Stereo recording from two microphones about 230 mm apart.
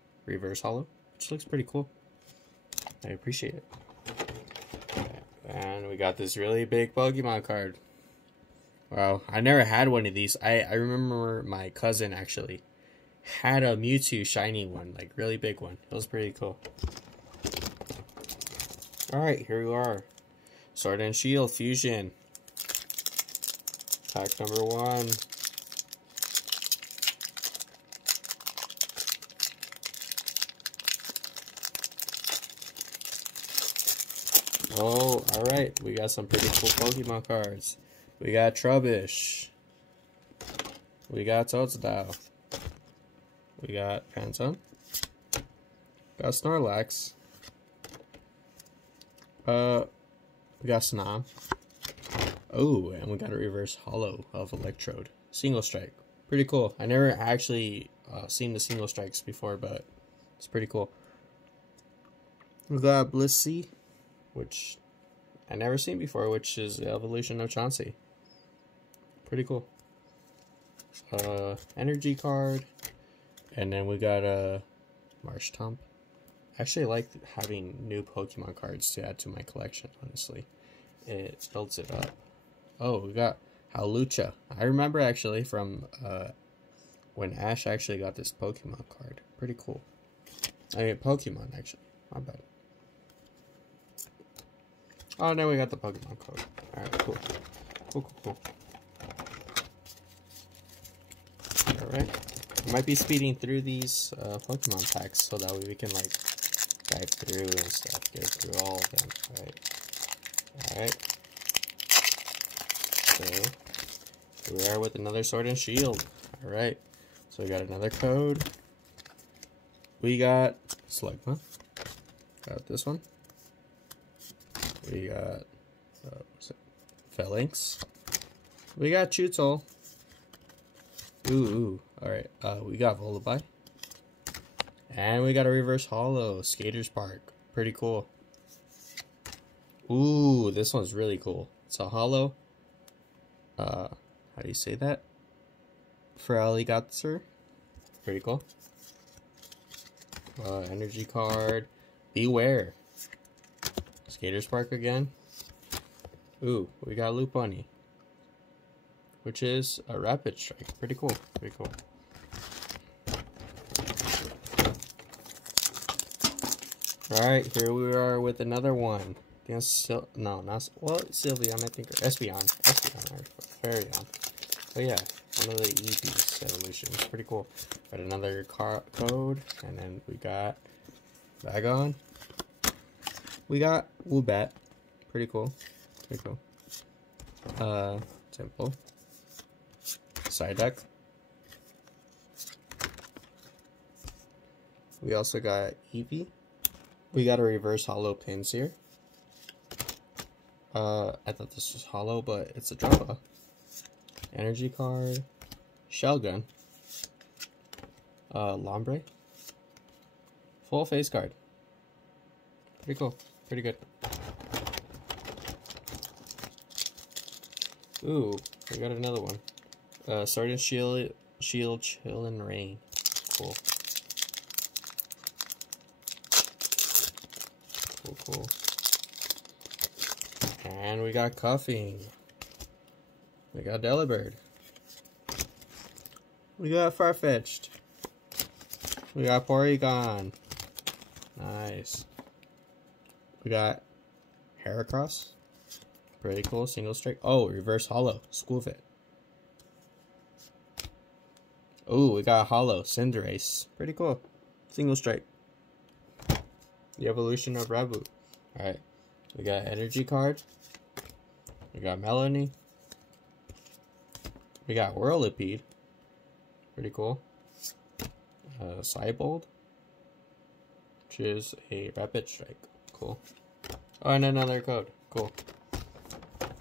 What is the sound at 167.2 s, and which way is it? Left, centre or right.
Speech, centre.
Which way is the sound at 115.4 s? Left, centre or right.
Centre.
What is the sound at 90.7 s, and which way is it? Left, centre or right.
Speech, centre.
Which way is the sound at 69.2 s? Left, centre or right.
Centre.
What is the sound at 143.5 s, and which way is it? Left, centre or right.
Burping, right.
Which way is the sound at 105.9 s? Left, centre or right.
Centre.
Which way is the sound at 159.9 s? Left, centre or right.
Right.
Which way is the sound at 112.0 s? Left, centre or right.
Centre.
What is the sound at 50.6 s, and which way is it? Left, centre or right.
Speech, right.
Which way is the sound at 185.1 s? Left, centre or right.
Right.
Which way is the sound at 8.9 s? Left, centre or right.
Centre.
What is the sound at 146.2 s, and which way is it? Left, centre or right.
Speech, right.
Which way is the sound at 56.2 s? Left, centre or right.
Right.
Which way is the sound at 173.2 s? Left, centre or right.
Centre.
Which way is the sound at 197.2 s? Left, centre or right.
Centre.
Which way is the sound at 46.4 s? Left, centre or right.
Centre.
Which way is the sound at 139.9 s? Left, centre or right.
Left.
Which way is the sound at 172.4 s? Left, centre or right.
Centre.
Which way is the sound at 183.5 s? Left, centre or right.
Right.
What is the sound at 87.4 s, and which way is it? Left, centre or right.
Speech, centre.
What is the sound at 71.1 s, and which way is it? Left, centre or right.
Speech, centre.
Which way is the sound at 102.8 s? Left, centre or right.
Centre.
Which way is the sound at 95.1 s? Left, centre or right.
Centre.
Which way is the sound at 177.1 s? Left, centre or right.
Centre.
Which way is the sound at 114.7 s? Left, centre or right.
Centre.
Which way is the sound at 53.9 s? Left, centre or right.
Centre.